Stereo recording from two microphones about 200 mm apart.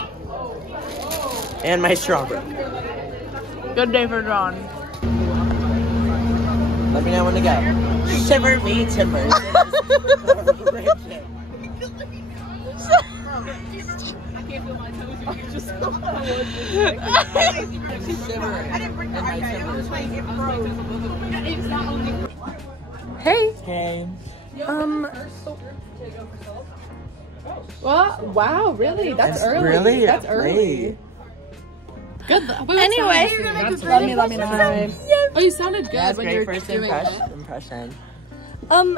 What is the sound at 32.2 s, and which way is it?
A woman's voice, 30° right (ahead or behind).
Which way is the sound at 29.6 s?
15° right (ahead or behind).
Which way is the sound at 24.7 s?
15° left (ahead or behind).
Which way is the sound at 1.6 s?
Centre (ahead or behind).